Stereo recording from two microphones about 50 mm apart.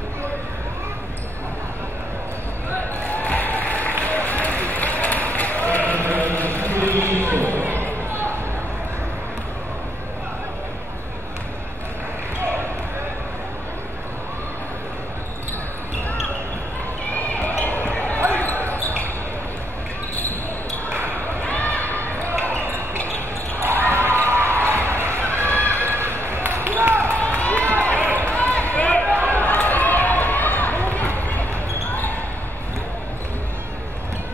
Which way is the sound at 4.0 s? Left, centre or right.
Left.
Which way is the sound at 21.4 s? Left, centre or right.
Left.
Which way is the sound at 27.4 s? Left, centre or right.
Left.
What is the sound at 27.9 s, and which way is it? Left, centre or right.
Basketball bounce, left.